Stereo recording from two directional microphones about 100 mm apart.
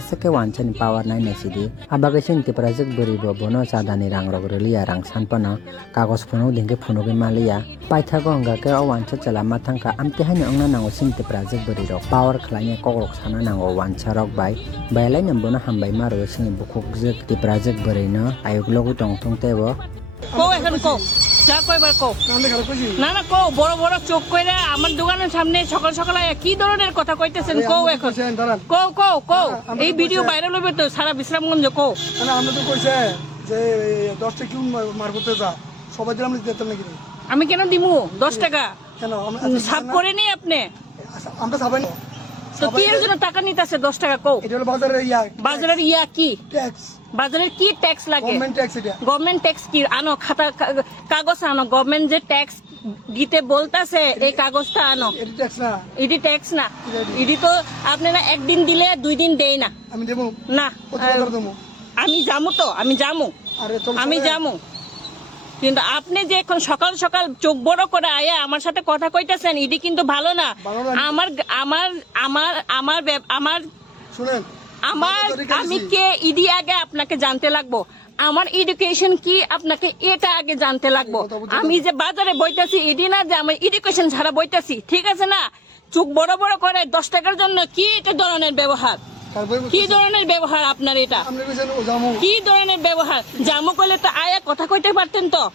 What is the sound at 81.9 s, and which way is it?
Speech, centre (ahead or behind).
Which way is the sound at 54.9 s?
40° left (ahead or behind).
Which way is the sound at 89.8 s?
85° left.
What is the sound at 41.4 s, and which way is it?
A man's voice, 35° left (ahead or behind).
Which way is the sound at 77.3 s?
25° left (ahead or behind).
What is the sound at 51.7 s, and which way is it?
A woman's voice, 25° left (ahead or behind).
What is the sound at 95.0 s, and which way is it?
Speech, 55° left (ahead or behind).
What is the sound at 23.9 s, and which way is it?
A man's voice, 5° left (ahead or behind).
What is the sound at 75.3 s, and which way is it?
A woman's voice, 30° left (ahead or behind).